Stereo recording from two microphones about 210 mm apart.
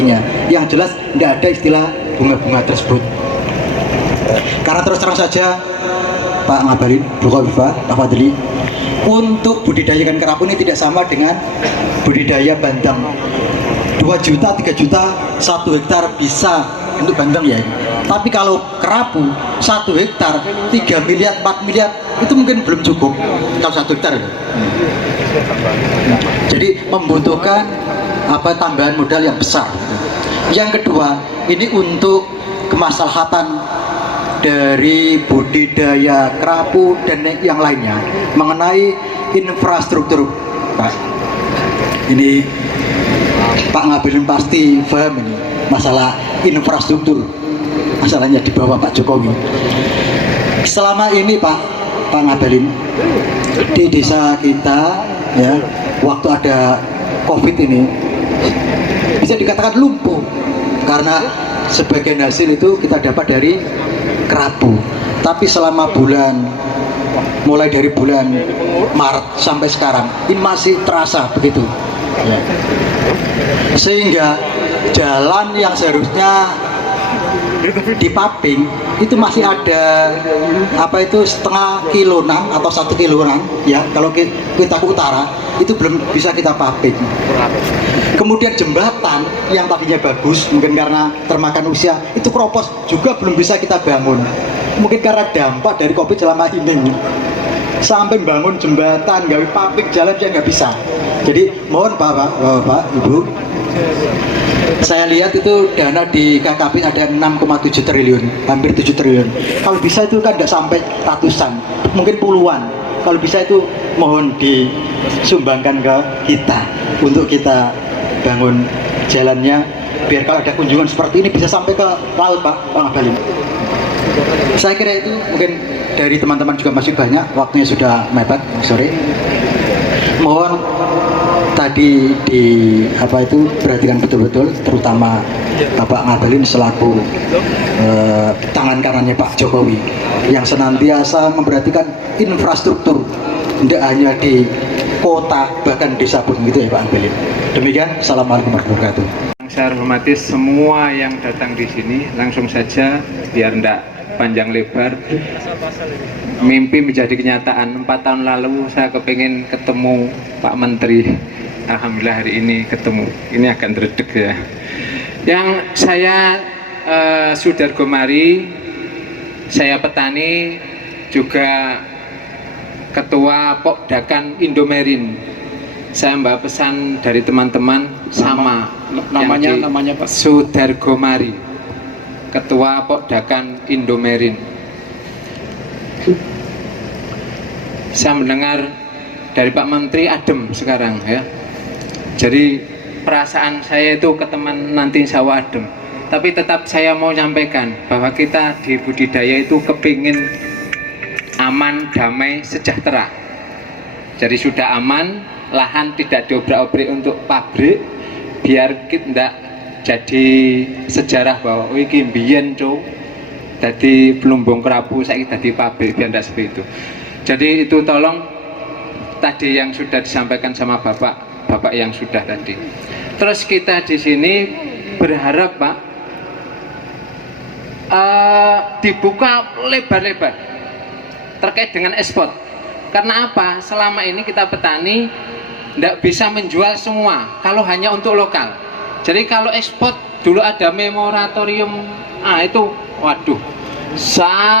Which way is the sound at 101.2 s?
20° right (ahead or behind).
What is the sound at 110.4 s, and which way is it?
A man's voice, 20° right (ahead or behind).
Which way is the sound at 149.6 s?
40° right (ahead or behind).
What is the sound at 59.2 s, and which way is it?
A man's voice, 25° right (ahead or behind).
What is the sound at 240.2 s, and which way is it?
A woman's voice, 35° right (ahead or behind).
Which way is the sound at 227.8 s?
45° right (ahead or behind).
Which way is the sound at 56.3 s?
25° right (ahead or behind).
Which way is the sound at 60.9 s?
25° right (ahead or behind).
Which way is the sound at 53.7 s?
25° right (ahead or behind).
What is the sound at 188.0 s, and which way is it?
A man's voice, 45° right (ahead or behind).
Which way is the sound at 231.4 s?
45° right (ahead or behind).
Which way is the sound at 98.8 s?
25° right (ahead or behind).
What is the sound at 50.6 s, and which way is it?
A man's voice, 30° right (ahead or behind).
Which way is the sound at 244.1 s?
30° right (ahead or behind).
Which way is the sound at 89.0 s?
30° right (ahead or behind).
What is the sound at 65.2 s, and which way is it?
A man's voice, 25° right (ahead or behind).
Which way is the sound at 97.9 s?
35° right (ahead or behind).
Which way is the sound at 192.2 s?
40° right (ahead or behind).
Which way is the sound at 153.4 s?
45° right (ahead or behind).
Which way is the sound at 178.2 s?
40° right (ahead or behind).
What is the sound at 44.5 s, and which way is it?
A man's voice, 25° right (ahead or behind).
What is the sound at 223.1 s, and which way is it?
A man's voice, 40° right (ahead or behind).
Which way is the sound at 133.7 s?
25° right (ahead or behind).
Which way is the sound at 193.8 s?
40° right (ahead or behind).